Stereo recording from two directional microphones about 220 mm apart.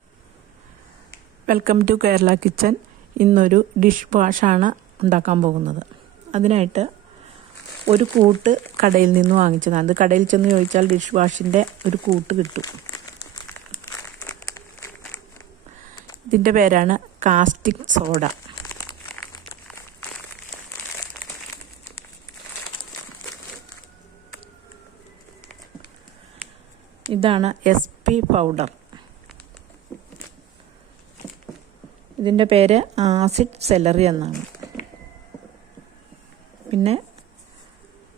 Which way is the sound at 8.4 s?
40° right (ahead or behind).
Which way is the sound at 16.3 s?
35° right (ahead or behind).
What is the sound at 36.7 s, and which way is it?
Speech, 25° right (ahead or behind).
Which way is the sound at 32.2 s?
20° right (ahead or behind).